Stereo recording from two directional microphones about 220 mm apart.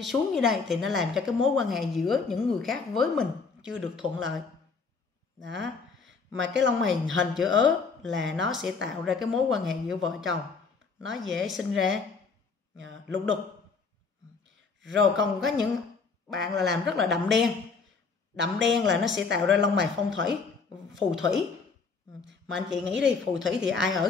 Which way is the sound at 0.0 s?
Centre (ahead or behind).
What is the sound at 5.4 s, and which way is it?
A woman's voice, 55° right (ahead or behind).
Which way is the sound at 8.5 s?
Centre (ahead or behind).